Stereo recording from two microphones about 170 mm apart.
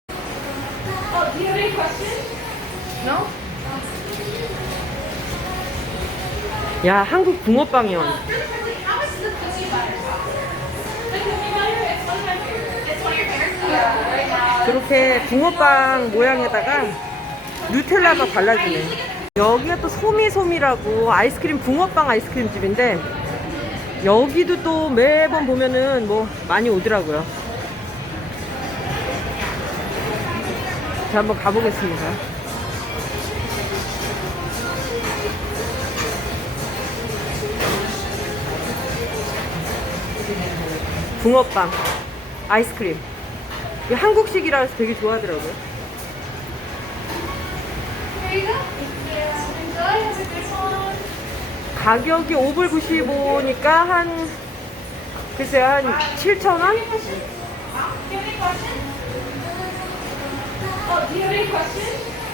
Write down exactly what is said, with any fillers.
Oh, do you have any questions? No? 야, 한국 붕어빵이요. 저렇게 붕어빵 모양에다가 누텔라가 발라주네. 여기가 또 소미소미라고 아이스크림, 붕어빵 아이스크림 집인데 여기도 또 매번 보면은 뭐 많이 오더라고요. 자, 한번 가보겠습니다. 붕어빵 아이스크림, 이게 한국식이라 해서 되게 좋아하더라고요. 가격이 오 불 구십오니까 한 글쎄요 한 칠천 원? Oh, do you have any questions?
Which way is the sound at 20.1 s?
10° left (ahead or behind).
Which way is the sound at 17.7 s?
15° left (ahead or behind).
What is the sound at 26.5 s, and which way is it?
Speech, 5° left (ahead or behind).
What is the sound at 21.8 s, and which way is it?
Speech, 15° left (ahead or behind).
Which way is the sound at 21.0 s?
5° left (ahead or behind).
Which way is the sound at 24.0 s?
15° left (ahead or behind).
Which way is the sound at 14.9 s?
20° left (ahead or behind).